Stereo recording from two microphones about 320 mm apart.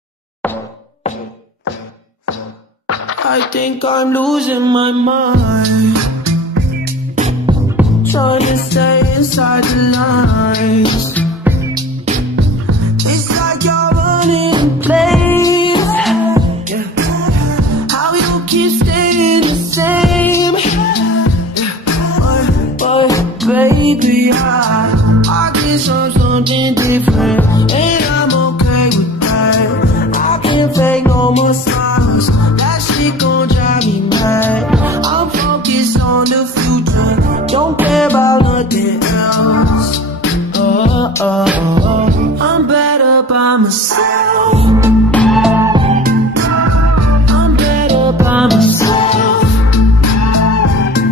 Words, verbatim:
I think I'm losing my mind, trying to stay inside the lines. It's like you're running in place. How you keep staying the same. But, but baby, I, I guess I'm something different, and I'm okay with that. I can't fake no more smiles, that shit gon' drive me mad. I'm focused on the future, don't care about nothing else. Oh, oh, oh. I'm better by myself. I'm better by myself.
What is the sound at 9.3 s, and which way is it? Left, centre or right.
Music, left.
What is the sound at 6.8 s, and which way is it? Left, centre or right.
Music, right.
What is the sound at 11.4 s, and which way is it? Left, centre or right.
Music, centre.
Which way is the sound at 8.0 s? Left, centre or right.
Centre.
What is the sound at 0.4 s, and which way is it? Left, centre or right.
Music, centre.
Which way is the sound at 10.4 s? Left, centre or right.
Left.